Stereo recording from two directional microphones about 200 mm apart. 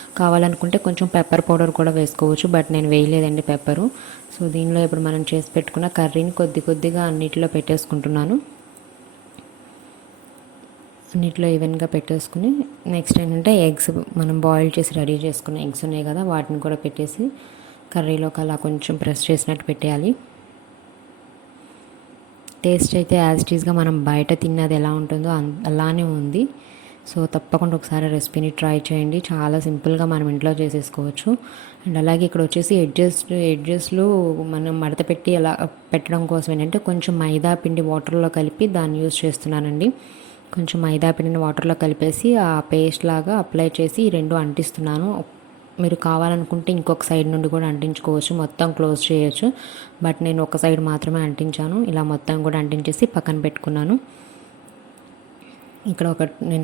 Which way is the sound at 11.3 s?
40° right (ahead or behind).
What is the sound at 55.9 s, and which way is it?
A woman's voice, 35° right (ahead or behind).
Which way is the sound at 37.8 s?
35° right (ahead or behind).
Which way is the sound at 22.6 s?
45° right (ahead or behind).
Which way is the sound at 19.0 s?
40° right (ahead or behind).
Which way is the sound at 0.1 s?
40° right (ahead or behind).